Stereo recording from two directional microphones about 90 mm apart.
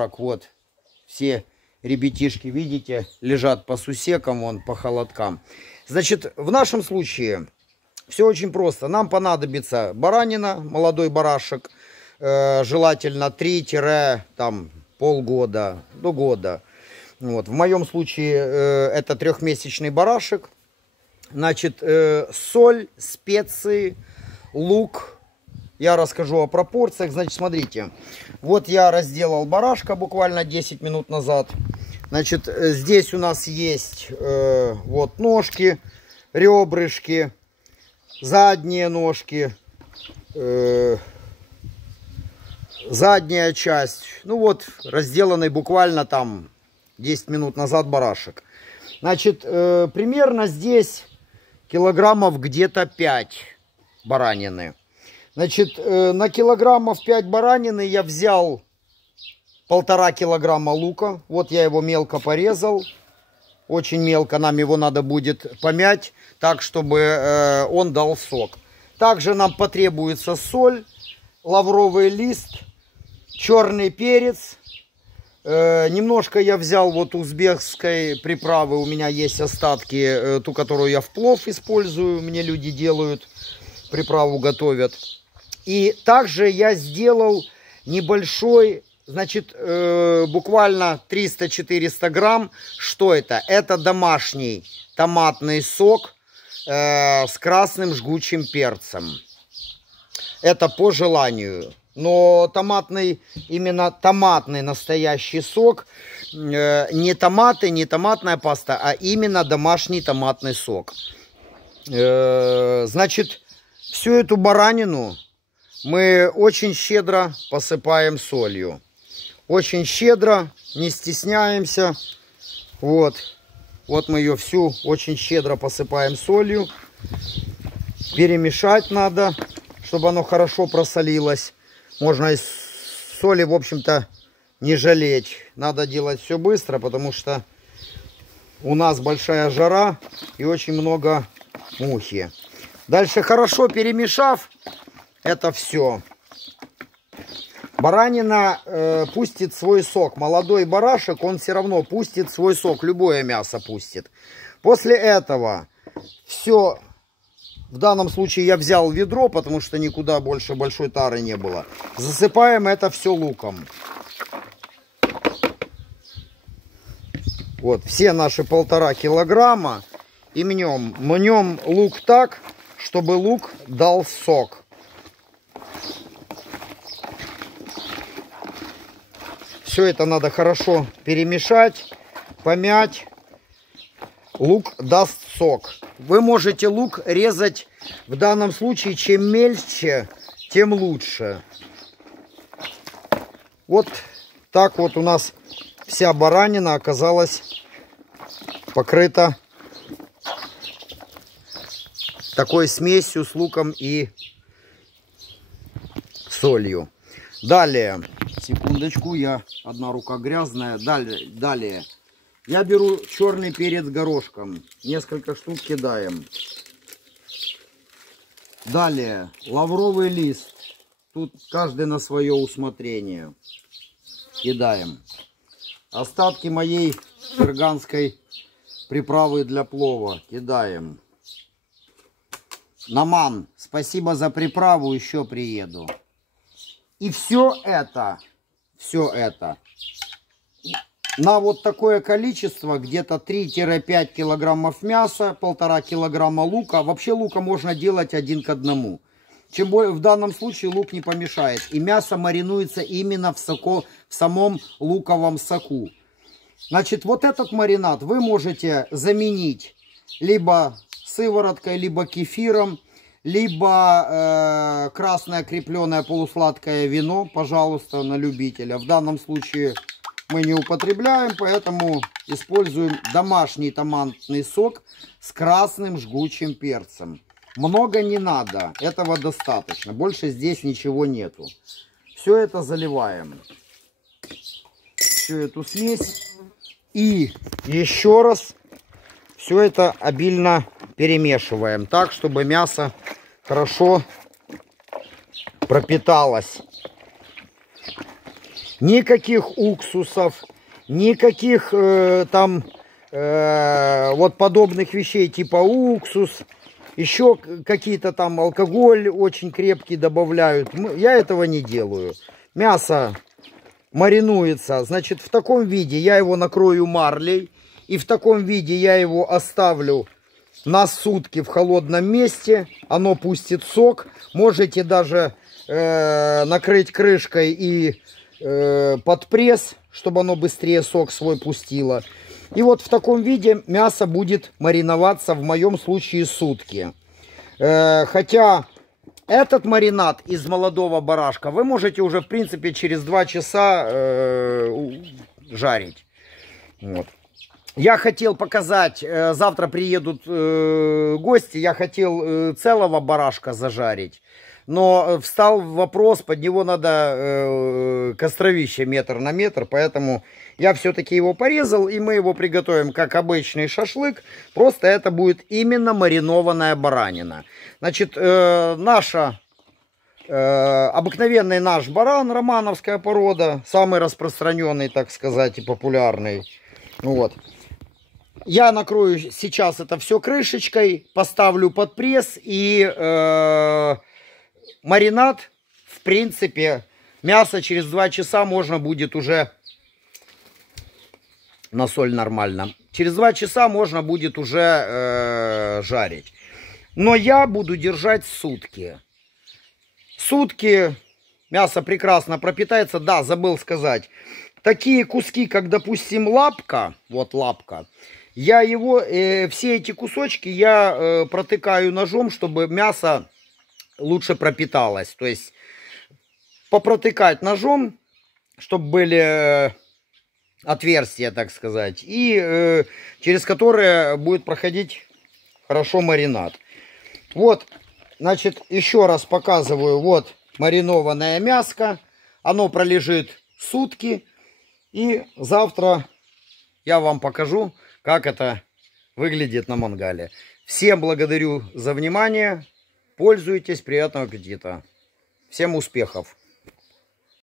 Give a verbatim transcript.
Так вот, все ребятишки, видите, лежат по сусекам, вон, по холодкам. Значит, в нашем случае все очень просто. Нам понадобится баранина, молодой барашек, э, желательно три-полгода до года. Вот. В моем случае э, это трехмесячный барашек. Значит, э, соль, специи, лук. Я расскажу о пропорциях. Значит, смотрите. Вот я разделал барашка буквально десять минут назад. Значит, здесь у нас есть э, вот ножки, ребрышки, задние ножки, э, задняя часть. Ну вот, разделанный буквально там десять минут назад барашек. Значит, э, примерно здесь килограммов где-то пять баранины. Значит, э, на килограммов пять баранины я взял полтора килограмма лука. Вот я его мелко порезал. Очень мелко. Нам его надо будет помять так, чтобы э, он дал сок. Также нам потребуется соль, лавровый лист, черный перец. Э, немножко я взял вот узбекской приправы. У меня есть остатки, э, ту, которую я в плов использую. Мне люди делают, приправу готовят. И также я сделал небольшой, значит, э, буквально триста-четыреста грамм. Что это? Это домашний томатный сок э, с красным жгучим перцем. Это по желанию. Но томатный, именно томатный настоящий сок, э, не томаты, не томатная паста, а именно домашний томатный сок. Э, значит, всю эту баранину мы очень щедро посыпаем солью. Очень щедро, не стесняемся. Вот. Вот мы ее всю очень щедро посыпаем солью. Перемешать надо, чтобы оно хорошо просолилось. Можно из соли, в общем-то, не жалеть. Надо делать все быстро, потому что у нас большая жара и очень много мухи. Дальше, хорошо перемешав это все, баранина э, пустит свой сок. Молодой барашек, он все равно пустит свой сок. Любое мясо пустит. После этого все, в данном случае я взял ведро, потому что никуда больше большой тары не было. Засыпаем это все луком. Вот, все наши полтора килограмма. И мнем, мнем лук так, чтобы лук дал сок. Все это надо хорошо перемешать, помять. Лук даст сок. Вы можете лук резать в данном случае, чем мельче, тем лучше. Вот так вот у нас вся баранина оказалась покрыта такой смесью с луком и солью. Далее, секундочку, я одна рука грязная. Далее, далее, я беру черный перец горошком, несколько штук кидаем. Далее, лавровый лист, тут каждый на свое усмотрение, кидаем. Остатки моей ферганской приправы для плова кидаем. Наман, спасибо за приправу, еще приеду. И все это все это на вот такое количество, где-то три-пять килограммов мяса, полтора килограмма лука. Вообще лука можно делать один к одному. Чем более, в данном случае лук не помешает. И мясо маринуется именно в, соко, в самом луковом соку. Значит, вот этот маринад вы можете заменить либо сывороткой, либо кефиром, либо э, красное крепленое полусладкое вино, пожалуйста, на любителя. В данном случае мы не употребляем, поэтому используем домашний томатный сок с красным жгучим перцем. Много не надо, этого достаточно, больше здесь ничего нету. Все это заливаем, всю эту смесь, и еще раз все это обильно перемешиваем, так, чтобы мясо хорошо пропиталось. Никаких уксусов, никаких э, там э, вот подобных вещей типа уксус, еще какие-то там алкоголь очень крепкий добавляют. Я этого не делаю. Мясо маринуется, значит, в таком виде я его накрою марлей, и в таком виде я его оставлю на сутки в холодном месте. Оно пустит сок. Можете даже э, накрыть крышкой и под пресс, чтобы оно быстрее сок свой пустило. И вот в таком виде мясо будет мариноваться в моем случае сутки. Хотя этот маринад из молодого барашка вы можете уже в принципе через два часа жарить. Вот. Я хотел показать, завтра приедут гости, я хотел целого барашка зажарить. Но встал вопрос, под него надо э, костровище метр на метр, поэтому я все-таки его порезал, и мы его приготовим как обычный шашлык, просто это будет именно маринованная баранина. Значит, э, наша, э, обыкновенный наш баран, романовская порода, самый распространенный, так сказать, и популярный, вот. Я накрою сейчас это все крышечкой, поставлю под пресс и... Э, маринад, в принципе, мясо через два часа можно будет уже, на соль нормально, через два часа можно будет уже э, жарить. Но я буду держать сутки. Сутки мясо прекрасно пропитается. Да, забыл сказать. Такие куски, как, допустим, лапка, вот лапка, я его, э, все эти кусочки я э, протыкаю ножом, чтобы мясо лучше пропиталось. То есть попротыкать ножом, чтобы были отверстия, так сказать, и э, через которые будет проходить хорошо маринад. Вот, значит, еще раз показываю. Вот маринованное мяско. Оно пролежит сутки. И завтра я вам покажу, как это выглядит на мангале. Всем благодарю за внимание. Пользуйтесь, приятного аппетита. Всем успехов!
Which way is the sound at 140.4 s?
25° left (ahead or behind).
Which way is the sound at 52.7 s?
15° left (ahead or behind).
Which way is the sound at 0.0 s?
Centre (ahead or behind).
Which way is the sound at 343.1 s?
5° left (ahead or behind).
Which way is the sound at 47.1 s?
45° left (ahead or behind).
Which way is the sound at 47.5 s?
30° left (ahead or behind).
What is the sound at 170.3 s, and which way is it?
Speech, 10° left (ahead or behind).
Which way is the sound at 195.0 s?
45° left (ahead or behind).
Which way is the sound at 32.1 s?
40° left (ahead or behind).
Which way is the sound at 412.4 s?
30° left (ahead or behind).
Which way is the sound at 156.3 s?
45° left (ahead or behind).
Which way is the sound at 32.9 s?
25° left (ahead or behind).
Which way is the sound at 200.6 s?
30° left (ahead or behind).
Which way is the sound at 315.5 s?
45° left (ahead or behind).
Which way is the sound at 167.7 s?
35° left (ahead or behind).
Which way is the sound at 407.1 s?
30° left (ahead or behind).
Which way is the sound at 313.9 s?
40° left (ahead or behind).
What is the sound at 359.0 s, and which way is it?
Speech, 5° left (ahead or behind).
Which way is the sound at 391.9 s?
25° left (ahead or behind).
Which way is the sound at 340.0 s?
35° left (ahead or behind).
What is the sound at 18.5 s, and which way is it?
Speech, centre (ahead or behind).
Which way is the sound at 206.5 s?
30° left (ahead or behind).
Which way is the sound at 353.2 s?
30° left (ahead or behind).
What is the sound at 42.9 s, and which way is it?
Speech, 30° left (ahead or behind).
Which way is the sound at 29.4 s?
20° left (ahead or behind).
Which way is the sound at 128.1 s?
25° left (ahead or behind).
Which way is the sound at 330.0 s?
65° left (ahead or behind).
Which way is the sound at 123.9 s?
20° left (ahead or behind).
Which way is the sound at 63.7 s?
40° left (ahead or behind).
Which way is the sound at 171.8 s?
10° left (ahead or behind).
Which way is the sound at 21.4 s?
5° right (ahead or behind).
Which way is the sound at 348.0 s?
35° left (ahead or behind).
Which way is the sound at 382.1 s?
30° left (ahead or behind).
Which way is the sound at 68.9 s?
25° left (ahead or behind).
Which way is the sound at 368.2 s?
20° left (ahead or behind).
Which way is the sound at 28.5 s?
35° left (ahead or behind).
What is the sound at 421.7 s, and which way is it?
Speech, 35° left (ahead or behind).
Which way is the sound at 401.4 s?
20° left (ahead or behind).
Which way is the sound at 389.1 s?
10° left (ahead or behind).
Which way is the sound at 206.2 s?
45° left (ahead or behind).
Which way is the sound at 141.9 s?
25° left (ahead or behind).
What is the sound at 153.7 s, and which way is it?
Speech, 30° left (ahead or behind).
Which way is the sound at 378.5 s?
60° left (ahead or behind).